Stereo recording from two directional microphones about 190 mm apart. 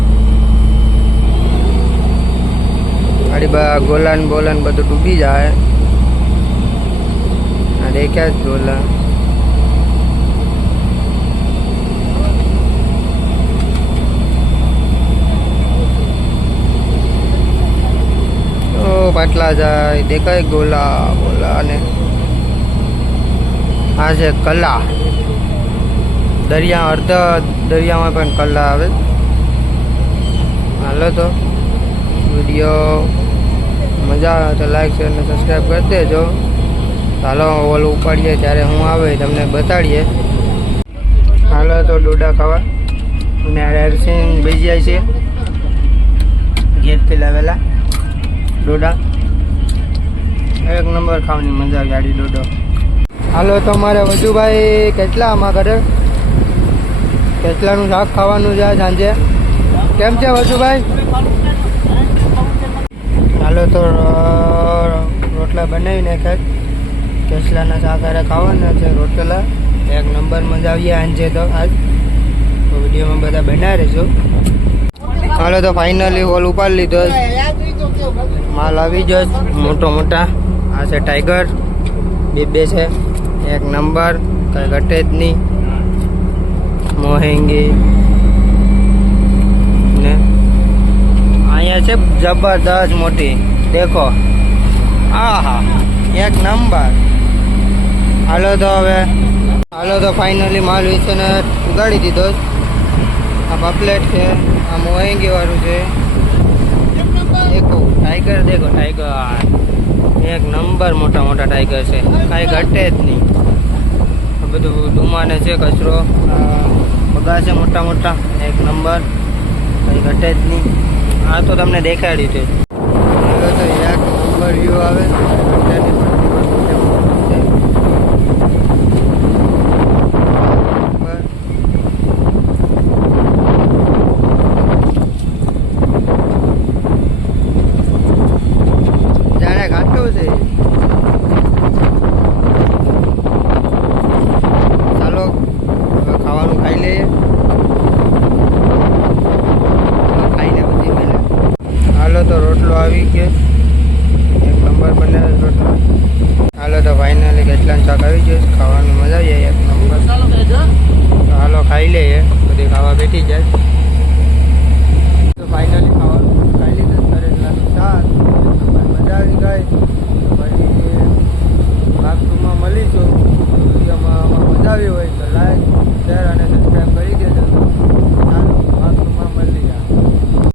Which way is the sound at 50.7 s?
5° right (ahead or behind).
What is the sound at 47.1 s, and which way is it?
Speech, 15° right (ahead or behind).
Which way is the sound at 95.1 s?
5° right (ahead or behind).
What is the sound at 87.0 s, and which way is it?
Speech, 5° right (ahead or behind).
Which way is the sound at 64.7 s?
Centre (ahead or behind).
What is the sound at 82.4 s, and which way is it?
Speech, 20° right (ahead or behind).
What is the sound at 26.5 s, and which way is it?
Speech, centre (ahead or behind).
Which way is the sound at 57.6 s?
5° left (ahead or behind).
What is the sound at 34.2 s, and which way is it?
Speech, centre (ahead or behind).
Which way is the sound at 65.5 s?
Centre (ahead or behind).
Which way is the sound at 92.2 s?
15° right (ahead or behind).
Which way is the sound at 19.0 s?
Centre (ahead or behind).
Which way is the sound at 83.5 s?
10° right (ahead or behind).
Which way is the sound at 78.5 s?
5° right (ahead or behind).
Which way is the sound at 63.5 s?
Centre (ahead or behind).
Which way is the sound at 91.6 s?
30° right (ahead or behind).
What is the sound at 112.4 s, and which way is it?
Speech, centre (ahead or behind).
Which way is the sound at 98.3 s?
Centre (ahead or behind).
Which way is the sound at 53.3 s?
5° left (ahead or behind).